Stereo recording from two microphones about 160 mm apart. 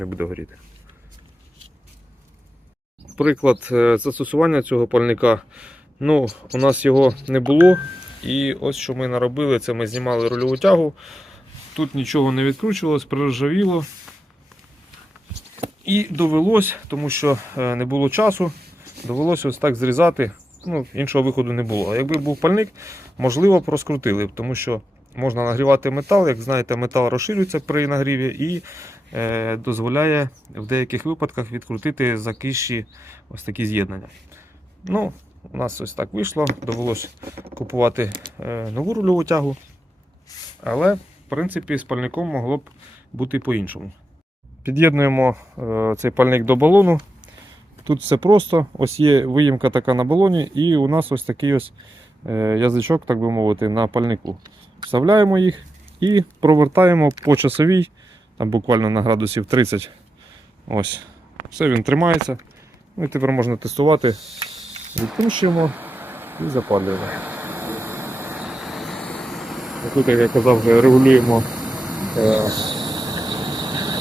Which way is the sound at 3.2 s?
5° right (ahead or behind).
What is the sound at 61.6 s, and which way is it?
Speech, 10° right (ahead or behind).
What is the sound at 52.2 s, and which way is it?
Speech, 20° right (ahead or behind).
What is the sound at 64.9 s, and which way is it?
Speech, 5° right (ahead or behind).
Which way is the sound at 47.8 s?
30° right (ahead or behind).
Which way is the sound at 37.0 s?
15° right (ahead or behind).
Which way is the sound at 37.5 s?
15° right (ahead or behind).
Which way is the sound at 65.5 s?
10° right (ahead or behind).